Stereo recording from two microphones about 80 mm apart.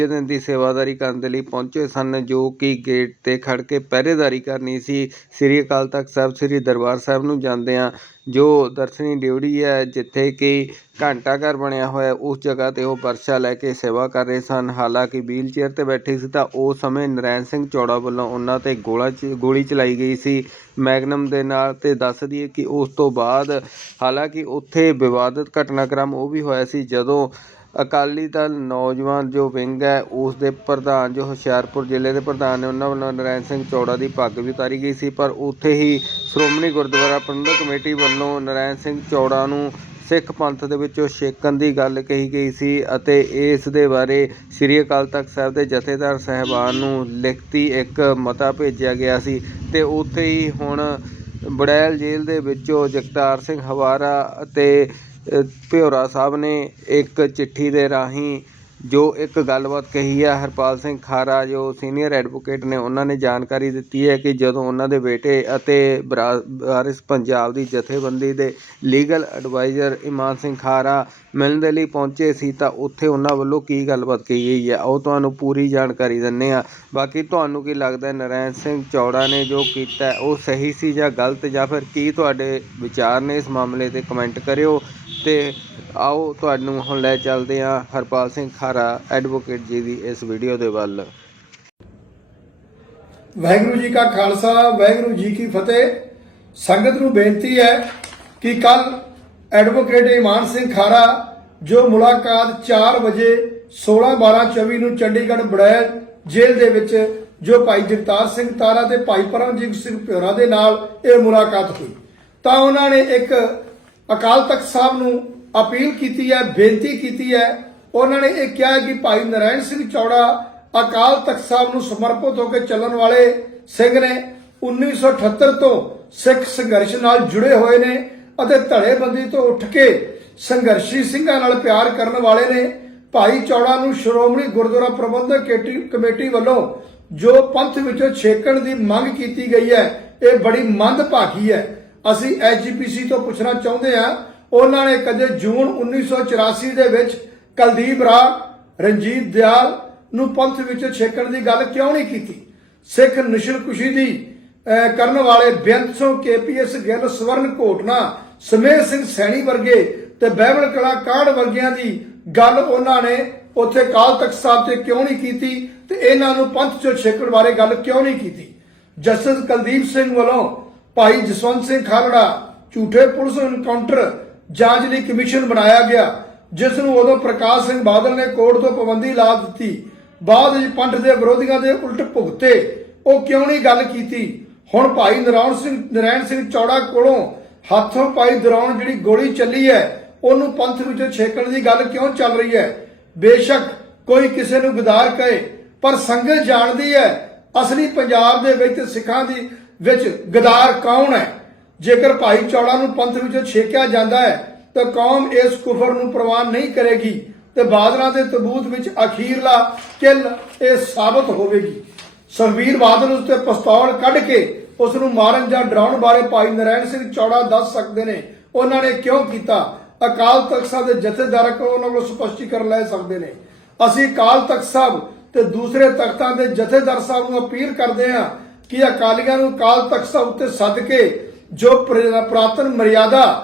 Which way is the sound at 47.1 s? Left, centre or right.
Right.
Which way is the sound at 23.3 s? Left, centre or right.
Right.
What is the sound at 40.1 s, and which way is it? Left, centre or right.
Speech, right.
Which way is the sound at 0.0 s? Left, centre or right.
Centre.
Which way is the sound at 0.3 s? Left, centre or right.
Right.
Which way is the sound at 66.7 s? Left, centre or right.
Right.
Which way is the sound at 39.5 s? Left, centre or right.
Centre.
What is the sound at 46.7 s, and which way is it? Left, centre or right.
Speech, centre.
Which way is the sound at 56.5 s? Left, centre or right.
Right.